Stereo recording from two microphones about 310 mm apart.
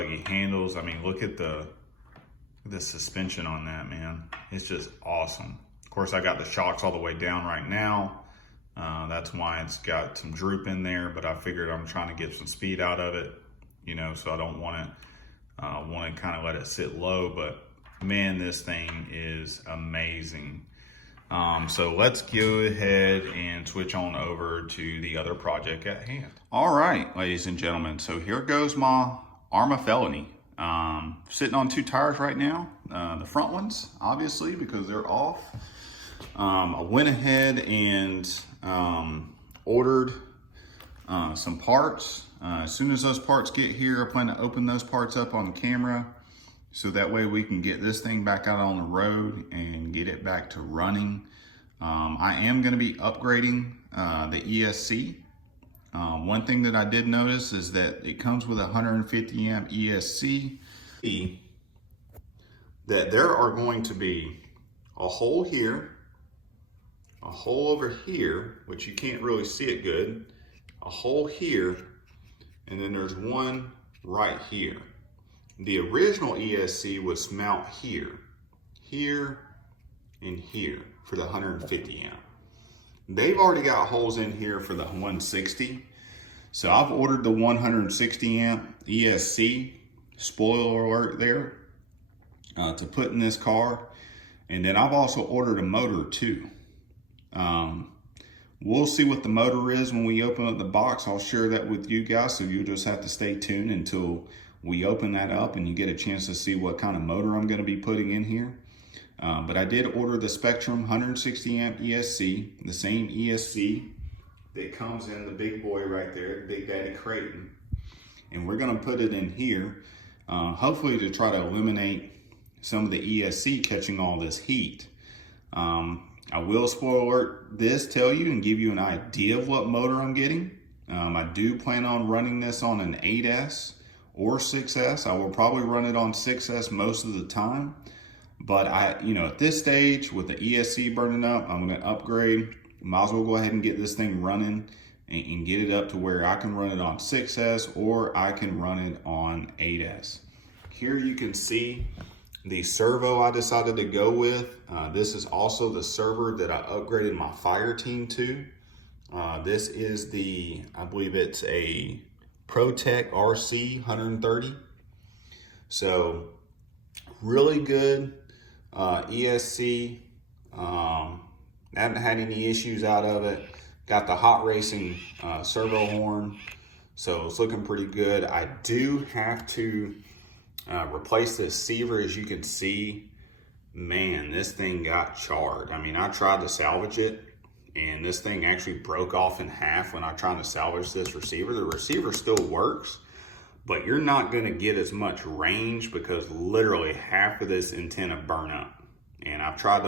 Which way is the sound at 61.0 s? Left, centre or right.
Centre.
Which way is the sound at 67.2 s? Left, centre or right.
Centre.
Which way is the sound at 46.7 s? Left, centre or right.
Centre.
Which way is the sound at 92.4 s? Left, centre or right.
Centre.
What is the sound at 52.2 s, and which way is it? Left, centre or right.
Speech, centre.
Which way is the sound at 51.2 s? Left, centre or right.
Centre.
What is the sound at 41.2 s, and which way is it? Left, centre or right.
Speech, centre.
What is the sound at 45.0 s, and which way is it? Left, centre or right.
Speech, centre.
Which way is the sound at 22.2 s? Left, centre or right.
Centre.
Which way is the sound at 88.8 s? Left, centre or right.
Centre.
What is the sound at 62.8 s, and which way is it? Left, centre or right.
Speech, centre.